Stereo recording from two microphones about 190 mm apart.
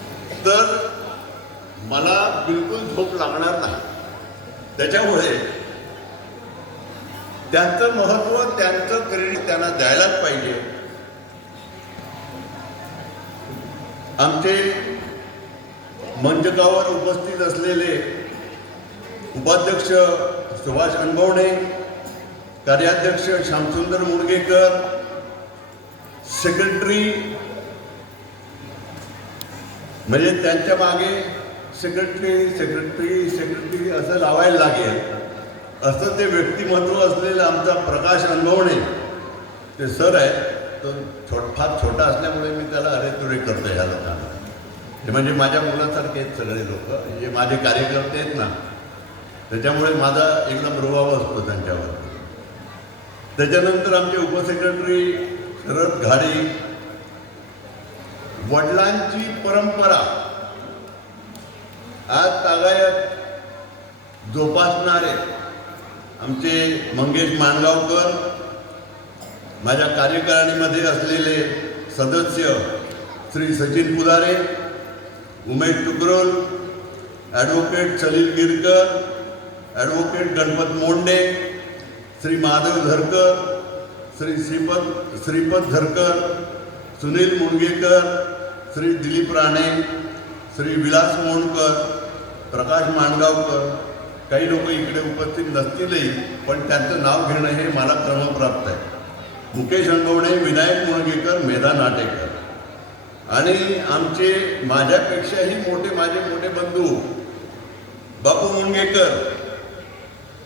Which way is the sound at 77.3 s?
55° left (ahead or behind).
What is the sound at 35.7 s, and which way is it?
A man's voice, 55° left (ahead or behind).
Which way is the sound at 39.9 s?
55° left (ahead or behind).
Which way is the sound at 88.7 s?
60° left (ahead or behind).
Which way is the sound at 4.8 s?
60° left (ahead or behind).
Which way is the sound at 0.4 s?
60° right (ahead or behind).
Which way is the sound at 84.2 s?
60° left (ahead or behind).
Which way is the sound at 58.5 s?
60° left (ahead or behind).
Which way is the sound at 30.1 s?
55° left (ahead or behind).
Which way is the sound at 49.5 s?
60° left (ahead or behind).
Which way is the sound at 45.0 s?
55° left (ahead or behind).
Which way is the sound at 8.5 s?
70° left (ahead or behind).